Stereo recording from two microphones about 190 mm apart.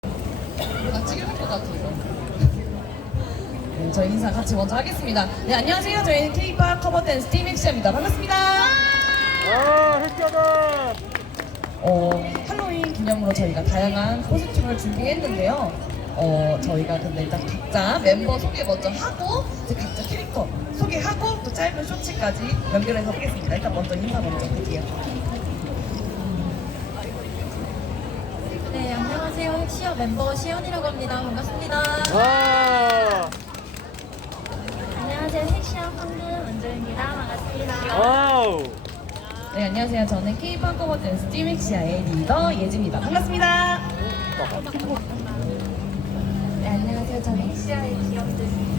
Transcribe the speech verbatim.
나 찍을 것 같아 이거. 네, 저희 인사 같이 먼저 하겠습니다. 네, 안녕하세요. 저희는 K-팝 커버 댄스 팀 엑시아입니다. 반갑습니다. 아, 엑시아다. 어, 할로윈 기념으로 저희가 다양한 코스튬을 준비했는데요. 어, 저희가 근데 일단 각자 멤버 소개 먼저 하고 이제 각자 캐릭터 소개하고 또 짧은 쇼츠까지 연결해서 하겠습니다. 일단 먼저 인사 먼저 드릴게요. 네, 안녕하세요. 엑시아 멤버 시연이라고 합니다. 반갑습니다. 와. 안녕하세요. 엑시아 황금 은주입니다. 반갑습니다. 와우. 네, 안녕하세요. 저는 K-팝 커버 댄스 팀 엑시아의 리더 예지입니다. 반갑습니다. 네, 안녕하세요. 저는 엑시아의 기영들입니다.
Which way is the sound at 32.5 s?
30° right (ahead or behind).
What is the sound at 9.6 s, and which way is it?
Speech, 25° right (ahead or behind).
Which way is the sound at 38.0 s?
35° right (ahead or behind).